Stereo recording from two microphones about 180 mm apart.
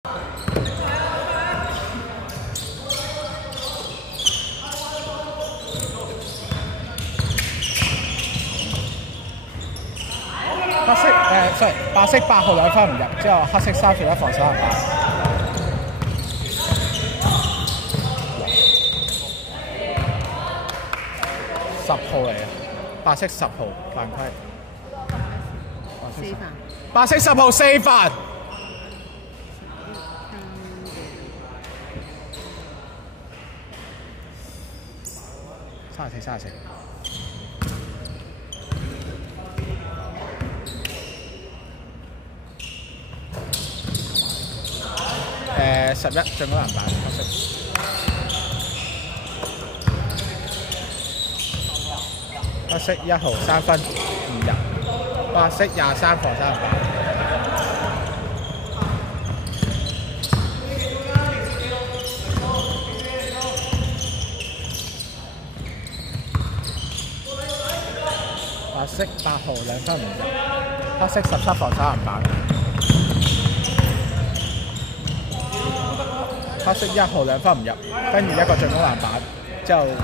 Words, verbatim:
黑色誒 sorry 白色八號兩分唔入，之後黑色三傳一防守籃板。十號嚟嘅，白色十號犯規。四犯。白色十號四犯。三十四，三十四。誒十一進攻籃板，黑色。黑色一號三分唔入，白色廿三防守籃板。白色八號兩分唔入，黑色十七防守籃板。黑色一號兩分唔入，跟住一個進攻籃板，之後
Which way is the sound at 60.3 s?
15° left (ahead or behind).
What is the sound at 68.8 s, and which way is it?
Basketball bounce, 50° right (ahead or behind).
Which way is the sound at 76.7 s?
50° left (ahead or behind).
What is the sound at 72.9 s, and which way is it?
Basketball bounce, centre (ahead or behind).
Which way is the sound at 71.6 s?
10° right (ahead or behind).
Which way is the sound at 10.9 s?
55° right (ahead or behind).